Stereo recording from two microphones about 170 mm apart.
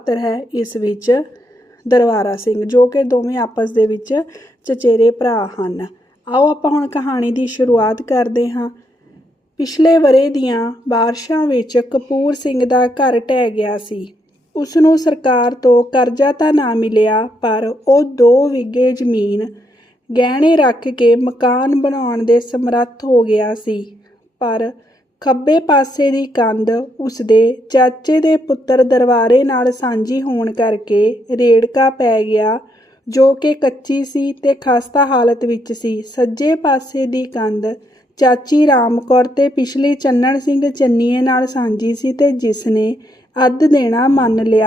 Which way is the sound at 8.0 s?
15° left (ahead or behind).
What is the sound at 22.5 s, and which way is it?
A woman's voice, 25° left (ahead or behind).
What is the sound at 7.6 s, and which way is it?
Speech, 30° left (ahead or behind).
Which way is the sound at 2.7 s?
25° left (ahead or behind).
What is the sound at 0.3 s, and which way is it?
Speech, 20° left (ahead or behind).